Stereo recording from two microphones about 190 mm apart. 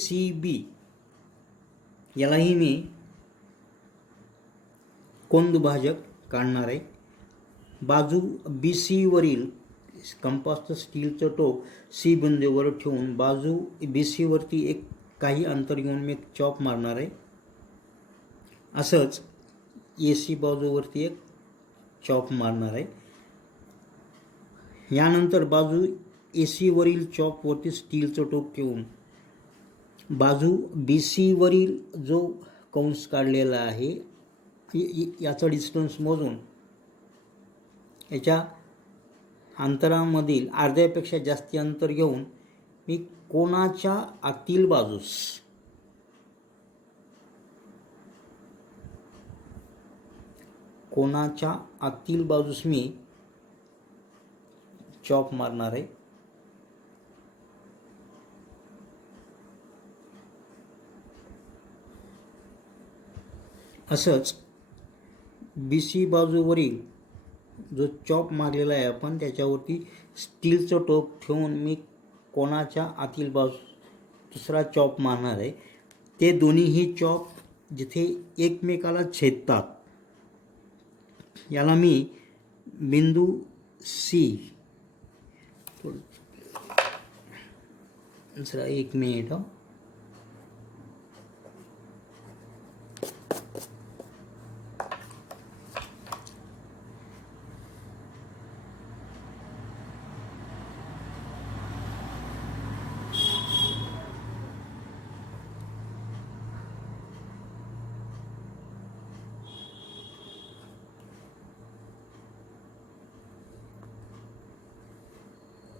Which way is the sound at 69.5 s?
65° left (ahead or behind).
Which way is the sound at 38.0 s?
60° left (ahead or behind).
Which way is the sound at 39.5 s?
60° left (ahead or behind).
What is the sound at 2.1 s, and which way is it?
A man's voice, 50° left (ahead or behind).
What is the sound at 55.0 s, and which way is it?
Speech, 65° left (ahead or behind).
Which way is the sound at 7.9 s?
65° left (ahead or behind).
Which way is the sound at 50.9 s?
60° left (ahead or behind).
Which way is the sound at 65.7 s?
60° left (ahead or behind).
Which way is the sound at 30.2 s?
65° left (ahead or behind).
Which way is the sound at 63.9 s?
60° left (ahead or behind).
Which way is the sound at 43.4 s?
60° left (ahead or behind).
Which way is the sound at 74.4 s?
60° left (ahead or behind).